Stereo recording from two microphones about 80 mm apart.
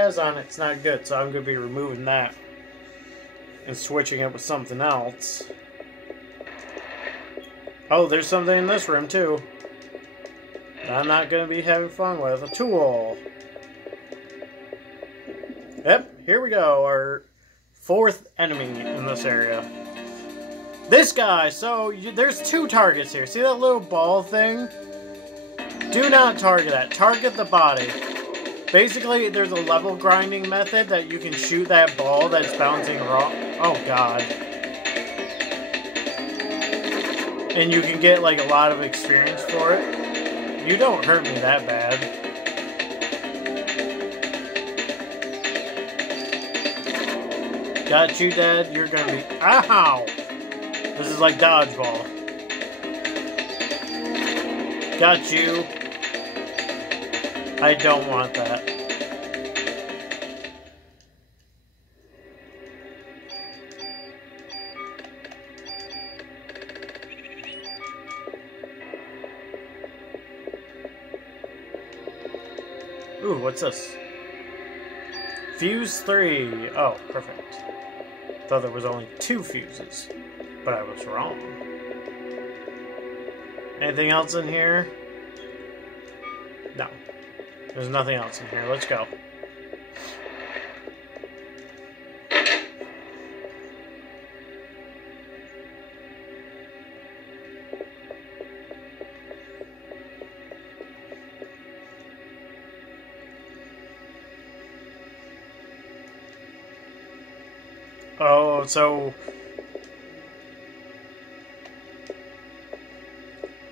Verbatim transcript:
has on it, it's not good, so I'm going to be removing that and switching it with something else. Oh, there's something in this room too that I'm not going to be having fun with. A tool. Yep, here we go. Our fourth enemy in this area. This guy. So you, there's two targets here. See that little ball thing? Do not target that. Target the body. Basically, there's a level grinding method that you can shoot that ball that's bouncing wrong. Oh, God. And you can get, like, a lot of experience for it. You don't hurt me that bad. Got you, Dad. You're gonna be... Ow! This is like dodgeball. Got you. I don't want that. Ooh, what's this? Fuse three. Oh, perfect. Thought there was only two fuses, but I was wrong. Anything else in here? No. There's nothing else in here. Let's go. Oh, so...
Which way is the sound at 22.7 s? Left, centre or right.
Right.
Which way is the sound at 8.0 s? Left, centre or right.
Right.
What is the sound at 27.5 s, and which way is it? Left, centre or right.
Speech, right.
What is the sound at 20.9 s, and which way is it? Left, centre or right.
Speech, right.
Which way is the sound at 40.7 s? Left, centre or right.
Right.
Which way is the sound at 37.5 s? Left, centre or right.
Right.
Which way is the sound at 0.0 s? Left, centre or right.
Right.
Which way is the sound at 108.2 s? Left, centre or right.
Right.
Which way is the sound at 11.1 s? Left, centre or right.
Right.